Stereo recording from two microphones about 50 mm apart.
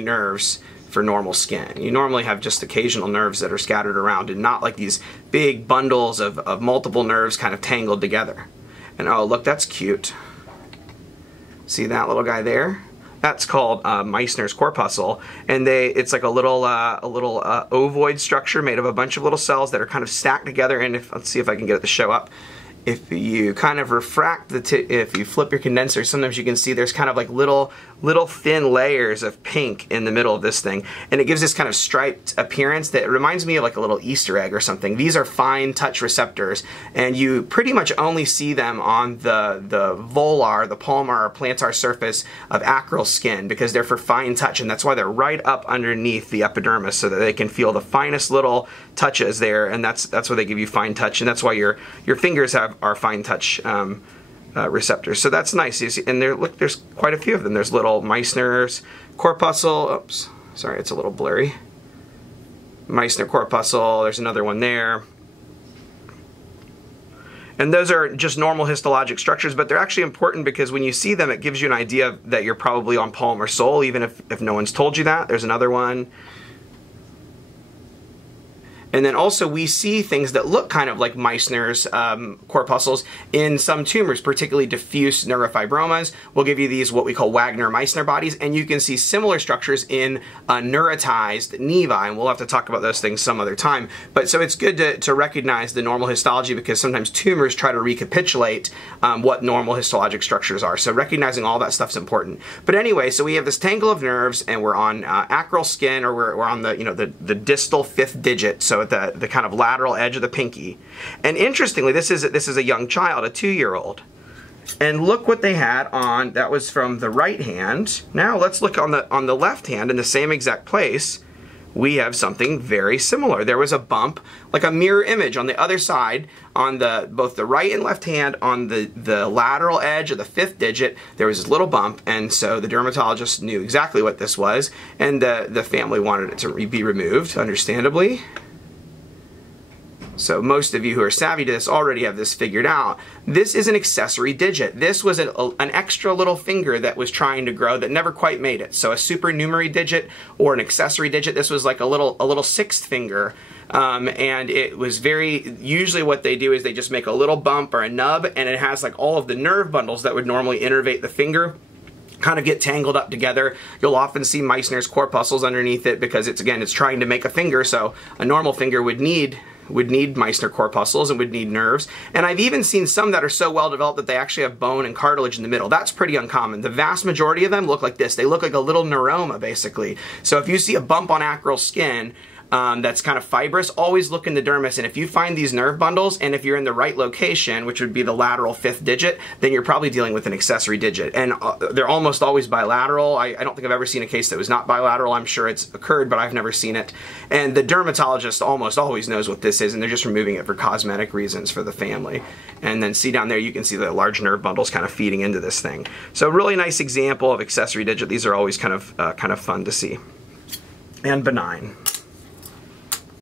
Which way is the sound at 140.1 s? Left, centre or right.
Centre.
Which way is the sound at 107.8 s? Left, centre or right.
Centre.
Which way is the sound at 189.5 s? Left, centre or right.
Right.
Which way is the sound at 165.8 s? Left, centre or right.
Centre.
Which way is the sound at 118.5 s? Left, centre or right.
Centre.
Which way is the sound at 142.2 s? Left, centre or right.
Centre.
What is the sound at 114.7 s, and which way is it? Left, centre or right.
Speech, centre.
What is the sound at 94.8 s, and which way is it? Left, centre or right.
Speech, centre.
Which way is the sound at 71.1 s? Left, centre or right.
Centre.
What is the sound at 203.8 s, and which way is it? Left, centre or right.
Speech, centre.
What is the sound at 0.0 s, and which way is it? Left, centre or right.
Speech, centre.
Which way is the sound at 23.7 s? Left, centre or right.
Centre.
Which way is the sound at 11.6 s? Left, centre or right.
Centre.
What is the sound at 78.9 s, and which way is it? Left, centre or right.
Speech, centre.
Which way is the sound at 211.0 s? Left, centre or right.
Centre.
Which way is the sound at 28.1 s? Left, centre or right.
Centre.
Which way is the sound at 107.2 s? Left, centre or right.
Centre.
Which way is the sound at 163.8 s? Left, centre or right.
Centre.